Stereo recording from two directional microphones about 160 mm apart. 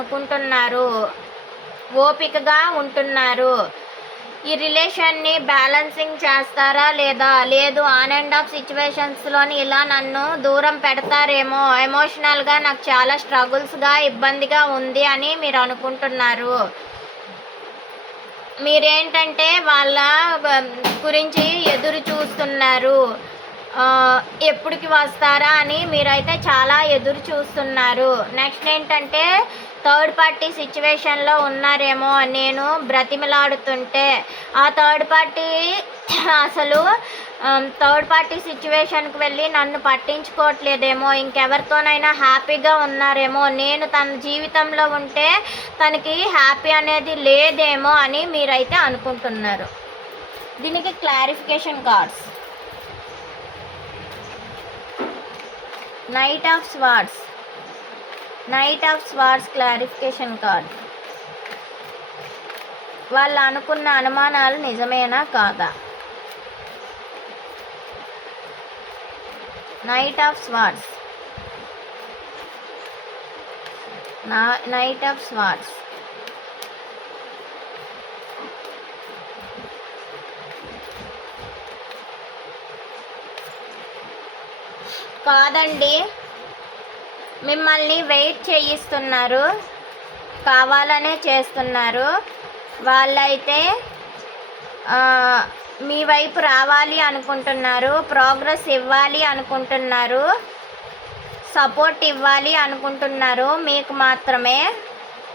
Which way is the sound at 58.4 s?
15° left (ahead or behind).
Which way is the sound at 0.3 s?
10° left (ahead or behind).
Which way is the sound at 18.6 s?
5° left (ahead or behind).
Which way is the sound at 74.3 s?
15° left (ahead or behind).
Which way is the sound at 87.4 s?
20° left (ahead or behind).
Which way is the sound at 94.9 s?
15° left (ahead or behind).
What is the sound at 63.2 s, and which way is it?
A woman's voice, 15° left (ahead or behind).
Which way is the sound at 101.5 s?
10° left (ahead or behind).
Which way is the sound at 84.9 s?
25° left (ahead or behind).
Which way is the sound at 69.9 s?
15° left (ahead or behind).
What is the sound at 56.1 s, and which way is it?
A woman's voice, 15° left (ahead or behind).